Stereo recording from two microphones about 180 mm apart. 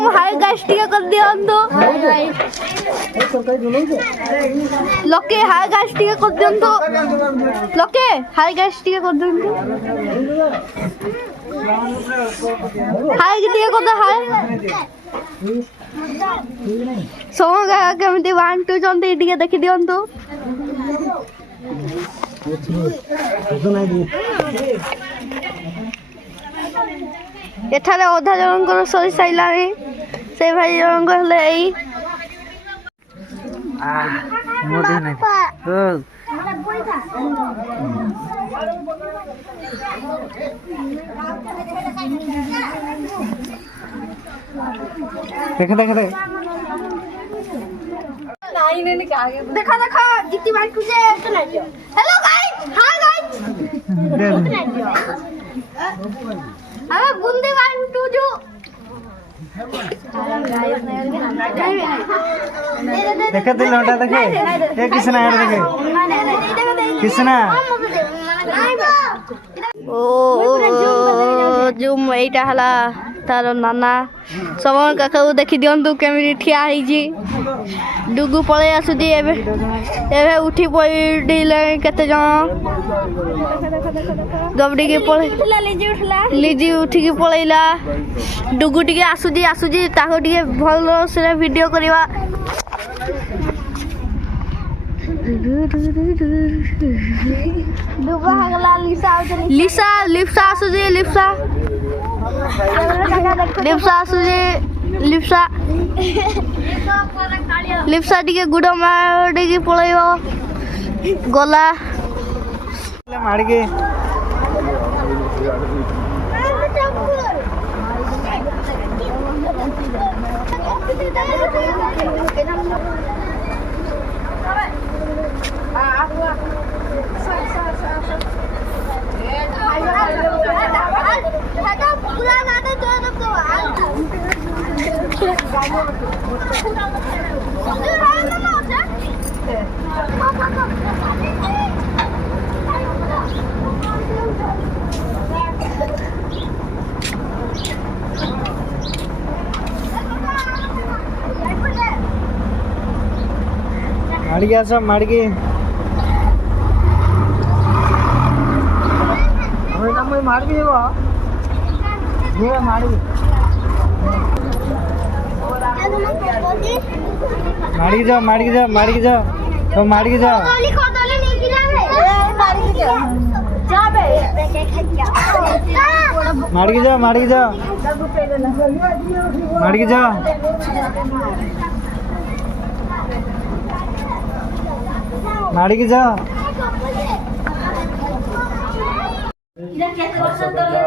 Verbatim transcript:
hi guys टिका कर दिया तो लोके हाय गाइस टिका कर दिया तो लोके हाय गाइस टिका कर दिया हाय टिका कर दे हाय सोमा का केमती वन टू चलते टिका देखि दिया तो एठारे अधा जनकर सरी साइलानी से भाई जनकर हले एई आ मोदे नै ओ देख देख देख नहीं नहीं के आगे देखा देखा जितनी बार तुझे तो नहीं दियो हेलो गाइस हाय गाइस अबे बूंदी वन टू जो देखा दिल हटा देखे ये किसना यार देखे किसना ओ जूम एटा हला तार नाना समन काका देखि दियंतु केमिति ठिया हेई जी डुगु पळे आसु दी एबे एबे उठी पइले केते जण गबडी के पळे लिजी उठला लिजी उठी के पळैला डुगु टिके आसु दी आसु जी ताको टिके भल से वीडियो करबा डुबा हगला लिसा लिसा लिप्सा आसु जी लिप्सा लिप्सा आसु जी लिप्सा लिप्सा टिके गुड माडी के पळैयो गला माडी के माड़गी आस माड़गी माड़गी माड़गी माड़गी जाओ माड़गी जाओ माड़गी जाओ तो माड़गी जाओ माड़गी जाओ माड़गी जाओ माड़गी जाओ माड़गी जाओ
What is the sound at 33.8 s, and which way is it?
A child's voice, 5° left (ahead or behind).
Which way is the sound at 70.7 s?
5° left (ahead or behind).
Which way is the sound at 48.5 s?
35° left (ahead or behind).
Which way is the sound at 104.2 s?
15° right (ahead or behind).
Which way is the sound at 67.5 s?
15° right (ahead or behind).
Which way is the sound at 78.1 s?
Centre (ahead or behind).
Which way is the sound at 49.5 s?
15° left (ahead or behind).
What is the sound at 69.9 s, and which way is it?
A child's voice, 10° left (ahead or behind).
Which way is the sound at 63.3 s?
Centre (ahead or behind).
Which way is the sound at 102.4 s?
Centre (ahead or behind).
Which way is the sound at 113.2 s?
5° left (ahead or behind).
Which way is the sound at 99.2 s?
5° left (ahead or behind).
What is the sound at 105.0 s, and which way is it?
Speech, 5° left (ahead or behind).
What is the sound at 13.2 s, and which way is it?
A woman's voice, centre (ahead or behind).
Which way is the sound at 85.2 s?
30° right (ahead or behind).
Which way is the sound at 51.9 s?
20° left (ahead or behind).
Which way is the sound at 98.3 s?
25° right (ahead or behind).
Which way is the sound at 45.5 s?
30° left (ahead or behind).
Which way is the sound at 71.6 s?
Centre (ahead or behind).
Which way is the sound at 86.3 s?
Centre (ahead or behind).